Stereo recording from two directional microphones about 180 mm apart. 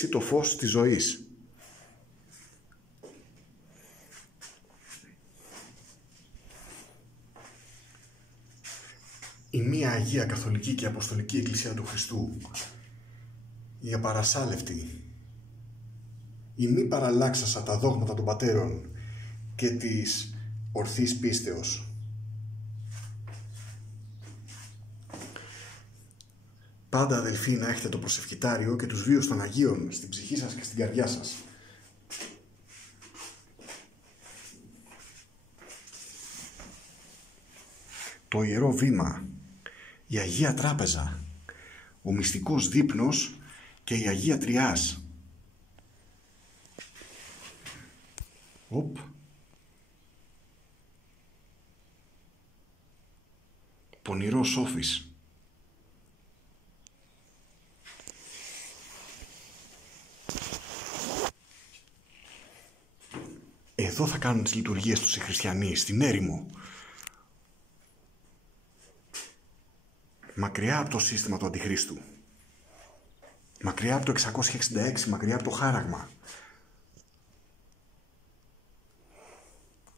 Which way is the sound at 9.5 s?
5° left (ahead or behind).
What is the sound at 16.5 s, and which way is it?
A man's voice, 25° left (ahead or behind).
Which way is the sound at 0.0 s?
10° left (ahead or behind).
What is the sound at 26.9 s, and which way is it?
Speech, 20° left (ahead or behind).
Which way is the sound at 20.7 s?
20° left (ahead or behind).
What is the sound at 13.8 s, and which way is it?
A man's voice, 25° left (ahead or behind).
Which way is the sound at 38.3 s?
10° left (ahead or behind).